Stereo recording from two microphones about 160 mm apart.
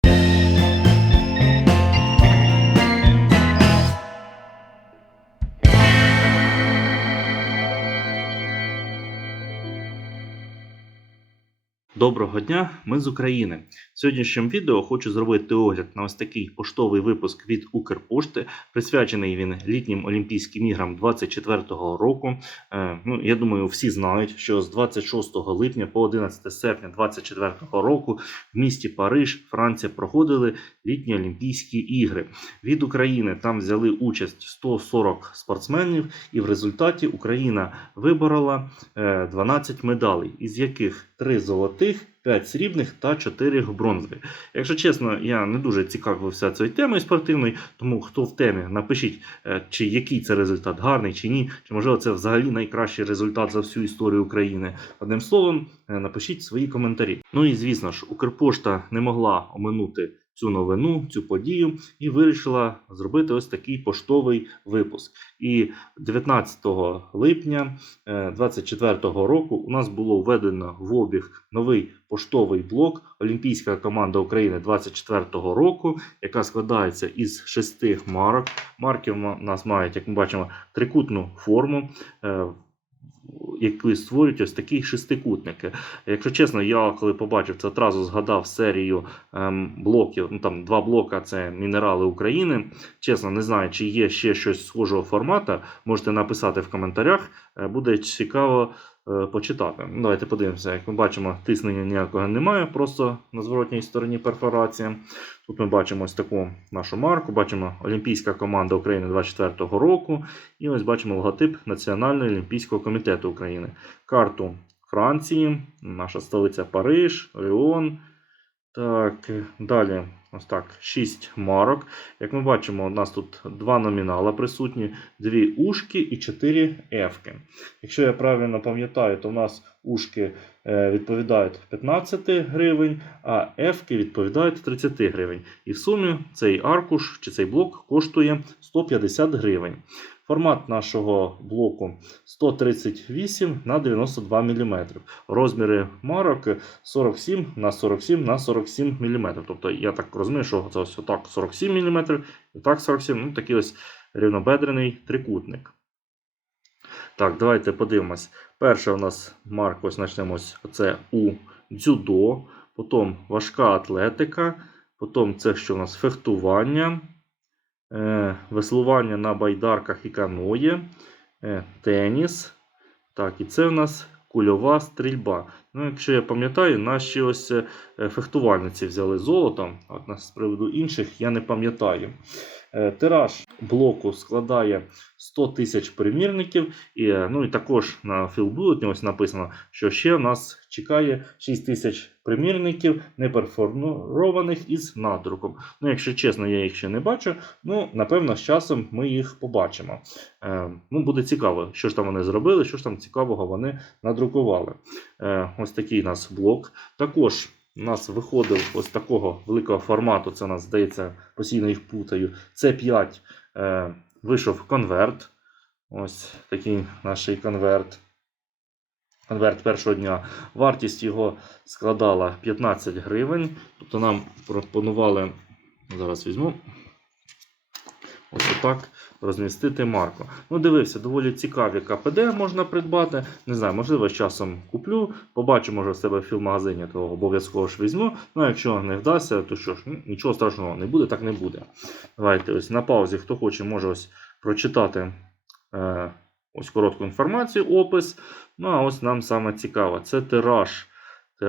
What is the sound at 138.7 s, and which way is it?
Speech, 30° right (ahead or behind).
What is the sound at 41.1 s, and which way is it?
Speech, 25° right (ahead or behind).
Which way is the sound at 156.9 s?
15° right (ahead or behind).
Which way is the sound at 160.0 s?
10° right (ahead or behind).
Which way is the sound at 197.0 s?
25° right (ahead or behind).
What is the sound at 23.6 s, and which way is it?
Speech, 25° right (ahead or behind).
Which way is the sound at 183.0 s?
35° right (ahead or behind).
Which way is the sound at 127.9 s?
35° right (ahead or behind).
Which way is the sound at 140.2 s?
30° right (ahead or behind).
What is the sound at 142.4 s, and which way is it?
Speech, 30° right (ahead or behind).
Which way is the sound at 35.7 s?
25° right (ahead or behind).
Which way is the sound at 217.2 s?
25° right (ahead or behind).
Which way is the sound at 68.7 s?
30° right (ahead or behind).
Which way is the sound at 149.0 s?
10° right (ahead or behind).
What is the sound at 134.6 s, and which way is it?
Speech, 15° right (ahead or behind).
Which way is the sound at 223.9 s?
40° right (ahead or behind).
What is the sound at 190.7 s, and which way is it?
Speech, 30° right (ahead or behind).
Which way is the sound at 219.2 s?
25° right (ahead or behind).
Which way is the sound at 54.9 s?
30° right (ahead or behind).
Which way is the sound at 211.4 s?
25° right (ahead or behind).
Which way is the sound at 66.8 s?
25° right (ahead or behind).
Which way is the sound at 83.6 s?
5° right (ahead or behind).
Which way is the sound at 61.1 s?
35° right (ahead or behind).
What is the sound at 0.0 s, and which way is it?
Music, centre (ahead or behind).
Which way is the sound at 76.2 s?
20° right (ahead or behind).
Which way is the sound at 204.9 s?
10° right (ahead or behind).